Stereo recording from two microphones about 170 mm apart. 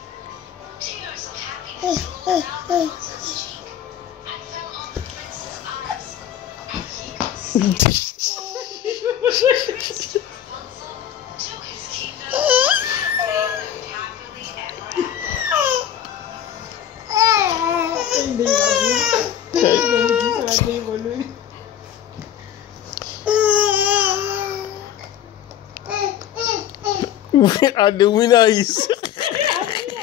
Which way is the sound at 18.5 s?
Centre (ahead or behind).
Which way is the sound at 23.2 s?
5° right (ahead or behind).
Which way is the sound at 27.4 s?
25° left (ahead or behind).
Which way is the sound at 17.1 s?
15° right (ahead or behind).